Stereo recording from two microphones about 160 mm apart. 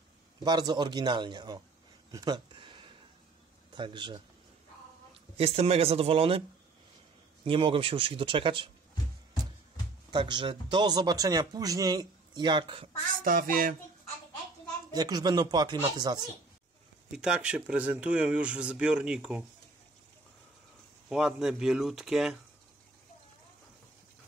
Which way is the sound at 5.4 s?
40° right (ahead or behind).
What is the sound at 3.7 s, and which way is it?
Speech, 30° right (ahead or behind).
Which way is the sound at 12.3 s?
30° right (ahead or behind).